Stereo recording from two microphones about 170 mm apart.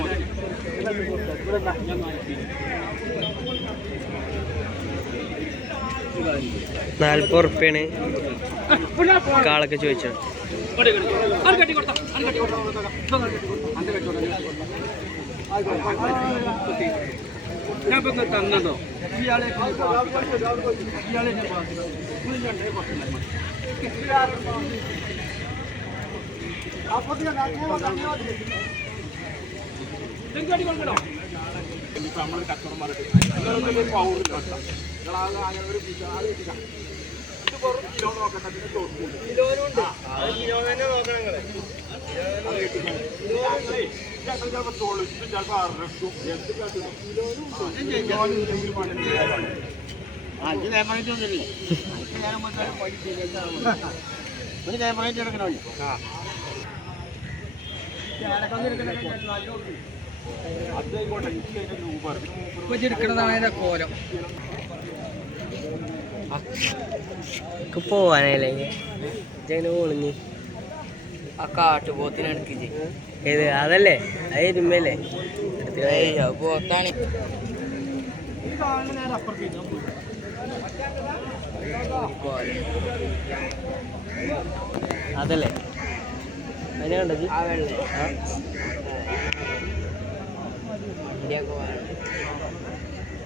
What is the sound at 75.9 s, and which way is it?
Speech, 45° right (ahead or behind).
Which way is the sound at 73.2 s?
10° right (ahead or behind).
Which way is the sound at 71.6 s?
40° right (ahead or behind).